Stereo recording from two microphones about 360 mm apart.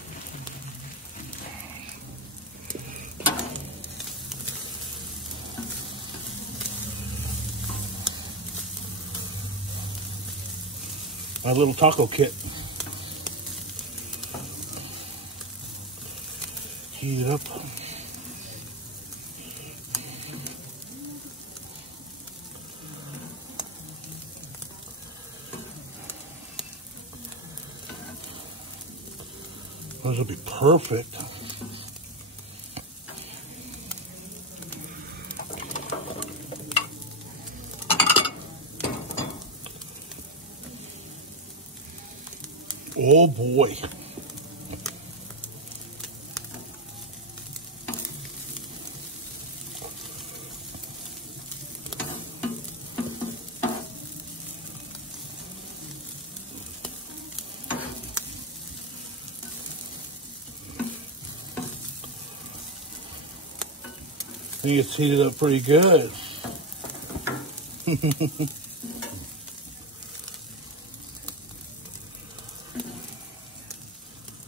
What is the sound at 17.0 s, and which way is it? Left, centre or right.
Speech, centre.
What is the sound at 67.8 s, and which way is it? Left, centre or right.
Speech, centre.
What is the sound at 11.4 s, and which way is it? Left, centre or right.
Speech, centre.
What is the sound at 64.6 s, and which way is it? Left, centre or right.
Speech, centre.